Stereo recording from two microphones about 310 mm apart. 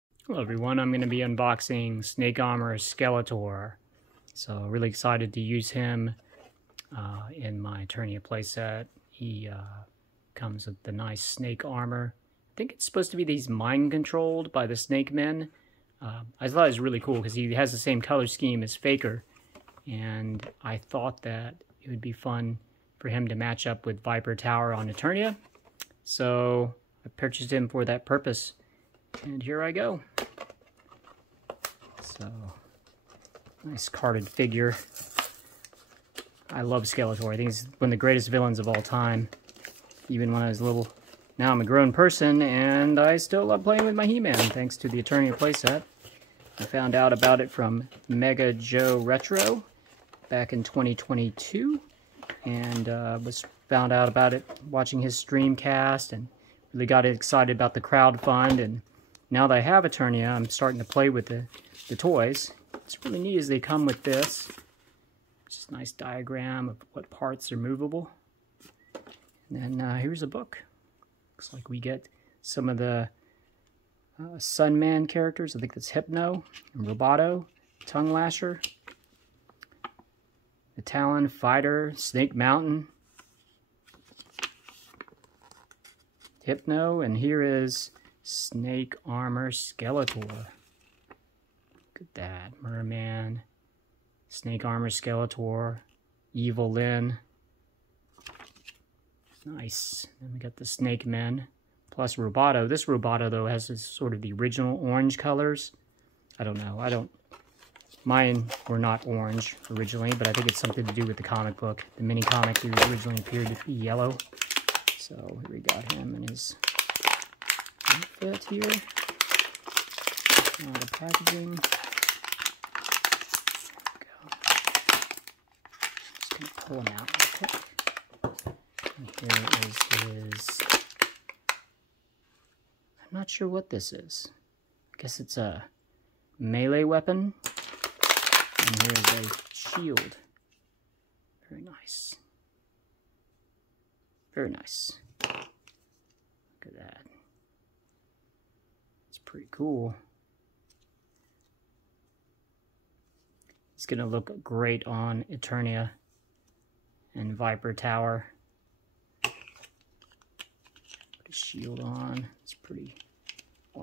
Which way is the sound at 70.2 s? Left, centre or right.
Centre.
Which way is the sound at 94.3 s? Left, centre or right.
Centre.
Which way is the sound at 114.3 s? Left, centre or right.
Centre.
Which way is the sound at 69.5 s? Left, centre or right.
Centre.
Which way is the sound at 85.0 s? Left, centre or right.
Centre.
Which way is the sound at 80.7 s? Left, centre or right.
Centre.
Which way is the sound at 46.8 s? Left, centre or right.
Centre.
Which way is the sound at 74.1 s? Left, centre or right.
Centre.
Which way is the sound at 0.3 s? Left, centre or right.
Centre.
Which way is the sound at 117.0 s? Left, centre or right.
Centre.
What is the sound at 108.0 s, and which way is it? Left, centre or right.
Speech, centre.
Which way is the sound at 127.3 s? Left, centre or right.
Centre.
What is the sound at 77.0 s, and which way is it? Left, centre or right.
Speech, centre.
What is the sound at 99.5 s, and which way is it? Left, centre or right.
Speech, centre.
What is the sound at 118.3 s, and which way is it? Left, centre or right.
Crumpling, centre.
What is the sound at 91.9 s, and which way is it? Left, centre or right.
Speech, centre.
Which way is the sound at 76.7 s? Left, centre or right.
Right.